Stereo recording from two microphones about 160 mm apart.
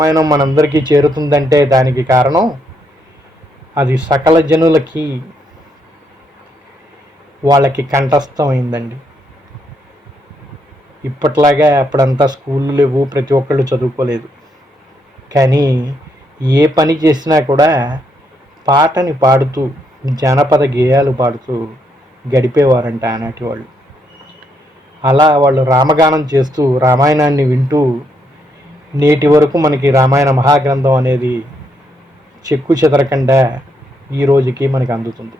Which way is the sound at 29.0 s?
25° right (ahead or behind).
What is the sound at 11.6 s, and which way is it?
Speech, 25° right (ahead or behind).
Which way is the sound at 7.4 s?
25° right (ahead or behind).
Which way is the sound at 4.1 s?
25° right (ahead or behind).